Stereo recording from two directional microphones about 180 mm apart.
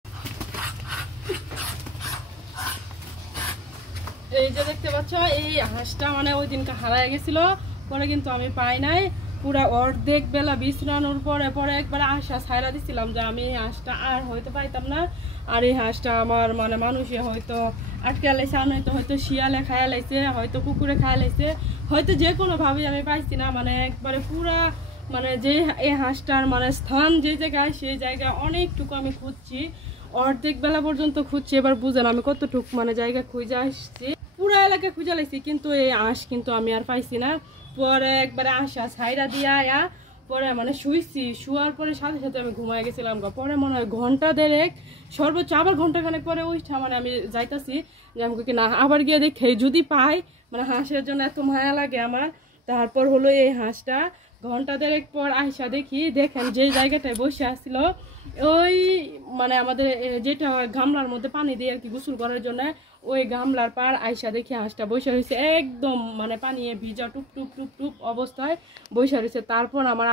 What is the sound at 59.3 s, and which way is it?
Speech, 35° right (ahead or behind).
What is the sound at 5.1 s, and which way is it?
A woman's voice, 25° right (ahead or behind).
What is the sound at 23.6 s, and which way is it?
Speech, 35° right (ahead or behind).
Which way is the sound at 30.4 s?
30° right (ahead or behind).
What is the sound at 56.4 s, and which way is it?
Speech, 35° right (ahead or behind).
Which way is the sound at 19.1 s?
35° right (ahead or behind).